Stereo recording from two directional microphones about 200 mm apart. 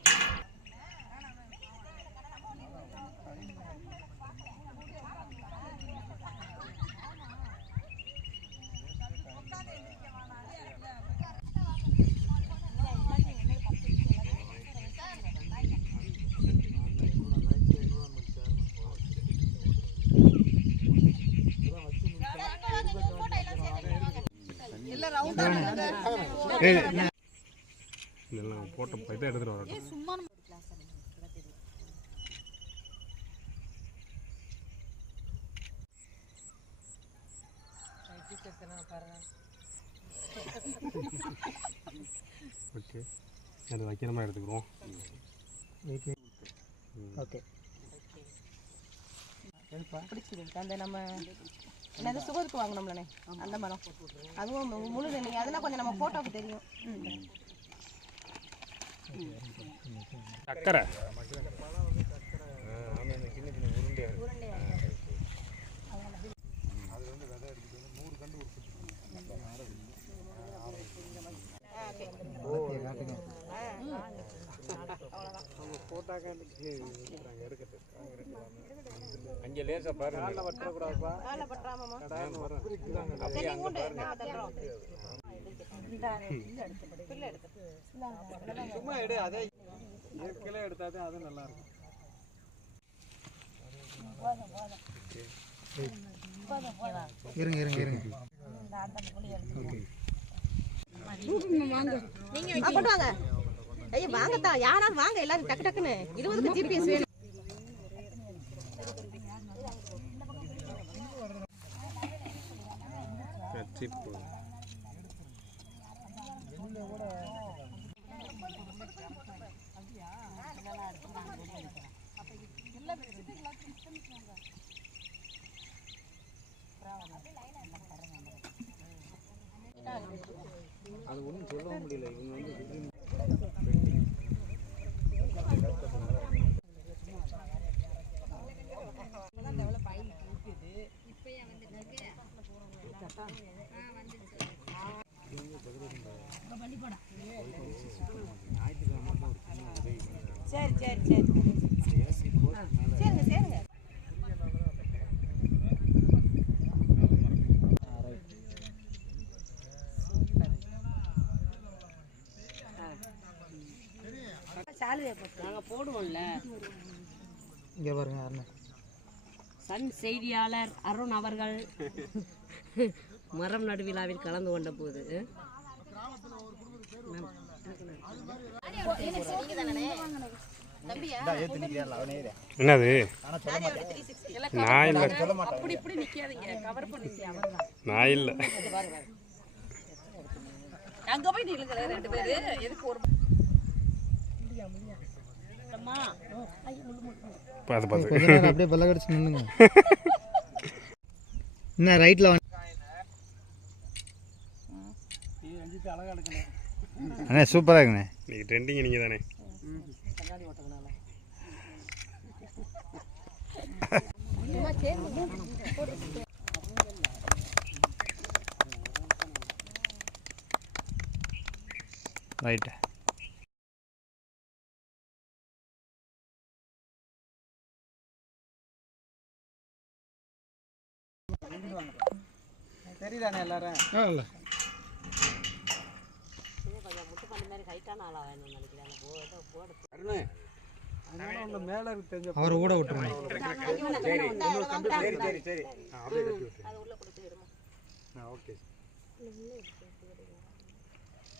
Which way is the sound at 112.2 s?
30° right (ahead or behind).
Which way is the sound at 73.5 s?
5° left (ahead or behind).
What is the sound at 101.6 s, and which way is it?
Speech, 55° left (ahead or behind).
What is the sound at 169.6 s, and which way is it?
Speech, 35° left (ahead or behind).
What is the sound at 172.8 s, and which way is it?
Speech, 55° left (ahead or behind).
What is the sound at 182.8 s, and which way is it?
Speech, centre (ahead or behind).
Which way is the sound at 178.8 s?
10° left (ahead or behind).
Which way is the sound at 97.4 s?
60° right (ahead or behind).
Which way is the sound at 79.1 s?
5° right (ahead or behind).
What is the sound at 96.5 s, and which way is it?
Speech, 30° right (ahead or behind).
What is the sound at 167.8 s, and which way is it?
Speech, 55° left (ahead or behind).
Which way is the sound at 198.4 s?
50° left (ahead or behind).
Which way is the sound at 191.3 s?
Centre (ahead or behind).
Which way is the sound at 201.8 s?
45° left (ahead or behind).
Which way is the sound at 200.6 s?
10° right (ahead or behind).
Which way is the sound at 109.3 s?
40° right (ahead or behind).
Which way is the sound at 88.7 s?
15° right (ahead or behind).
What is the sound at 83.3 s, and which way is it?
Speech, 5° right (ahead or behind).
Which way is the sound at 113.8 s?
70° right (ahead or behind).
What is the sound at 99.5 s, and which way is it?
Speech, 55° right (ahead or behind).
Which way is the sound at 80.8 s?
20° right (ahead or behind).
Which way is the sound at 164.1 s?
35° left (ahead or behind).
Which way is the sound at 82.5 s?
25° right (ahead or behind).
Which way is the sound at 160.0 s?
55° left (ahead or behind).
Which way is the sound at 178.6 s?
Centre (ahead or behind).